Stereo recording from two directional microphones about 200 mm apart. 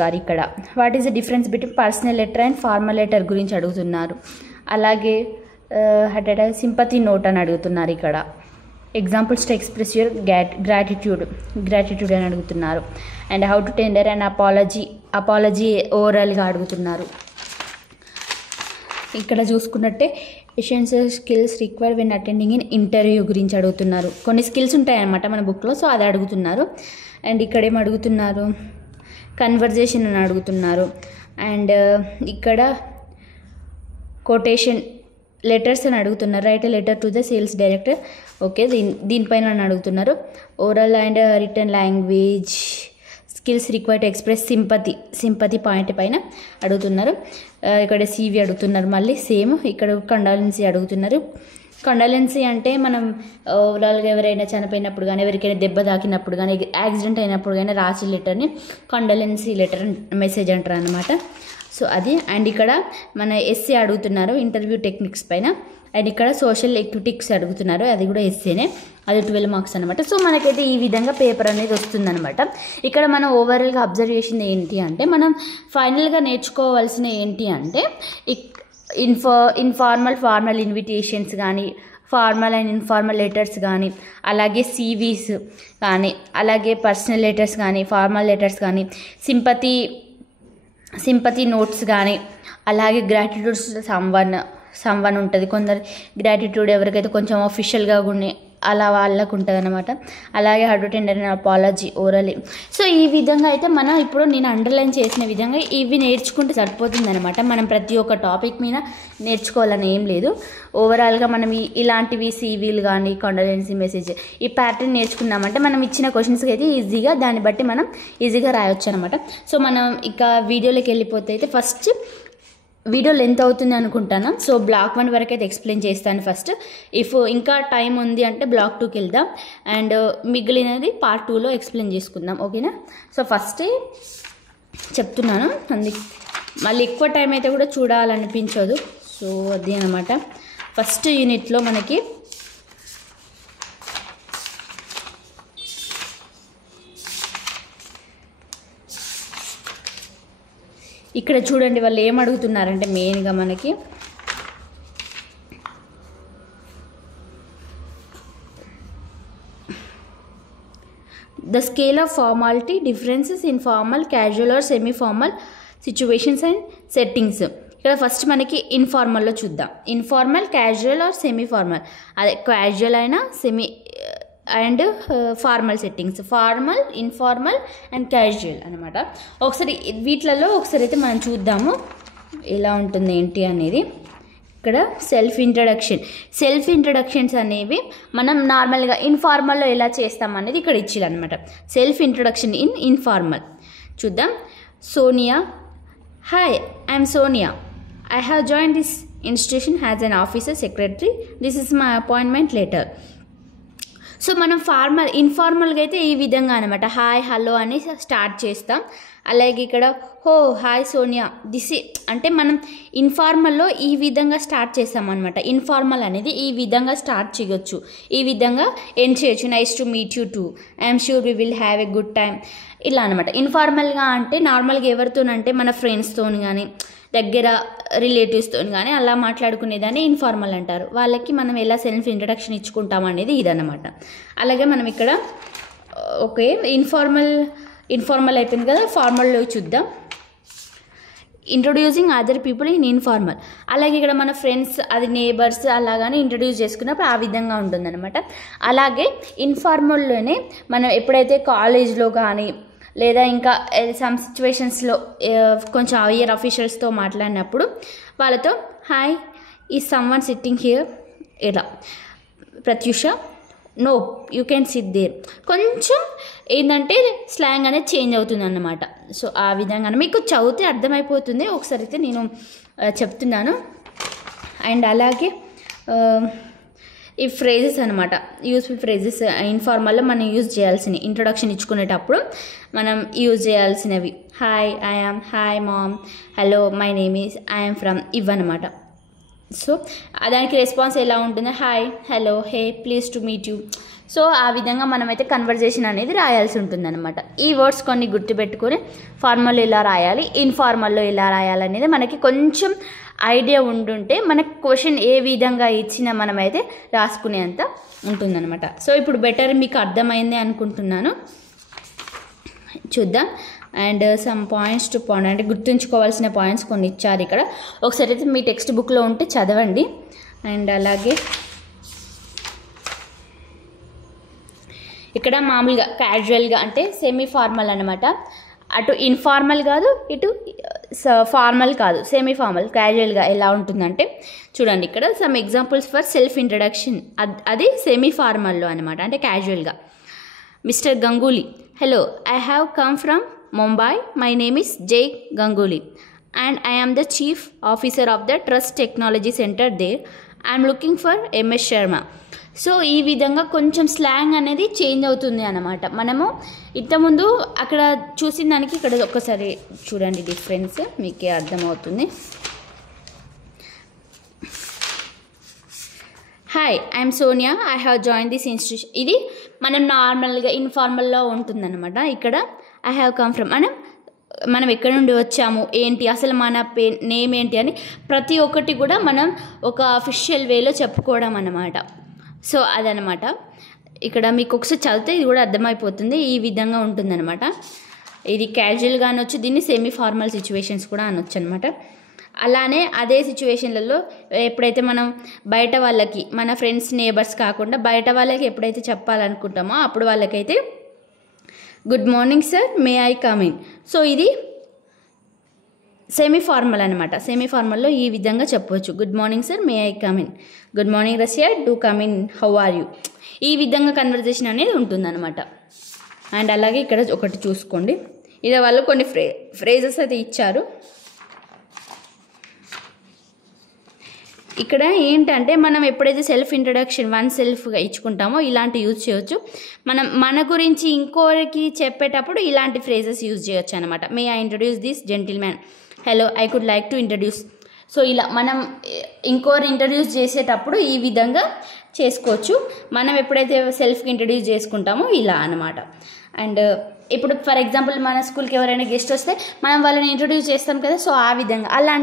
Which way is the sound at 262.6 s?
40° left (ahead or behind).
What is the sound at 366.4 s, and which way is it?
A woman's voice, 40° left (ahead or behind).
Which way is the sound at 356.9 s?
25° left (ahead or behind).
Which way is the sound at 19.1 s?
25° left (ahead or behind).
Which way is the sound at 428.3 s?
40° left (ahead or behind).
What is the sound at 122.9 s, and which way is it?
A woman's voice, 15° left (ahead or behind).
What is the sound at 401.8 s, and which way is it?
A woman's voice, 40° left (ahead or behind).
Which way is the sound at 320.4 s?
35° left (ahead or behind).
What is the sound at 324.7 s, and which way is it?
A woman's voice, 35° left (ahead or behind).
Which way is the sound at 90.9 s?
5° right (ahead or behind).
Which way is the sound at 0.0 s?
5° right (ahead or behind).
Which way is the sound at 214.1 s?
40° left (ahead or behind).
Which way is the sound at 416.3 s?
30° left (ahead or behind).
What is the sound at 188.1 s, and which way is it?
A woman's voice, 20° left (ahead or behind).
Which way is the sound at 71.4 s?
10° left (ahead or behind).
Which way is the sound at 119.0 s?
25° left (ahead or behind).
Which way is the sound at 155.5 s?
35° left (ahead or behind).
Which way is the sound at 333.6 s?
30° left (ahead or behind).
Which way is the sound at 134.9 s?
35° left (ahead or behind).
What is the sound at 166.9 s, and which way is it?
A woman's voice, 40° left (ahead or behind).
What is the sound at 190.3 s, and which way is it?
A woman's voice, 20° left (ahead or behind).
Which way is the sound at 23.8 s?
35° left (ahead or behind).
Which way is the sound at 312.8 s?
40° left (ahead or behind).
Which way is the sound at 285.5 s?
40° left (ahead or behind).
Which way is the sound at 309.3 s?
35° left (ahead or behind).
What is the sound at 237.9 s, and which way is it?
A woman's voice, 35° left (ahead or behind).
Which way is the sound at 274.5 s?
35° left (ahead or behind).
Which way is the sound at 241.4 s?
40° left (ahead or behind).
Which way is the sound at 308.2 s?
30° left (ahead or behind).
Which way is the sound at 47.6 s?
35° left (ahead or behind).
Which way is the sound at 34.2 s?
40° left (ahead or behind).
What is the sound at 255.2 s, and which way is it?
A woman's voice, 30° left (ahead or behind).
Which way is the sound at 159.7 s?
40° left (ahead or behind).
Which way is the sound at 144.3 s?
15° left (ahead or behind).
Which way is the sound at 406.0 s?
35° left (ahead or behind).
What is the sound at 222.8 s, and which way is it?
A woman's voice, 25° left (ahead or behind).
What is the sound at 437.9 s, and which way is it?
A woman's voice, 20° left (ahead or behind).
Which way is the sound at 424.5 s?
40° left (ahead or behind).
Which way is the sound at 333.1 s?
15° left (ahead or behind).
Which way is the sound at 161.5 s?
35° left (ahead or behind).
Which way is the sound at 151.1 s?
30° left (ahead or behind).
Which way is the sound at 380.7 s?
35° left (ahead or behind).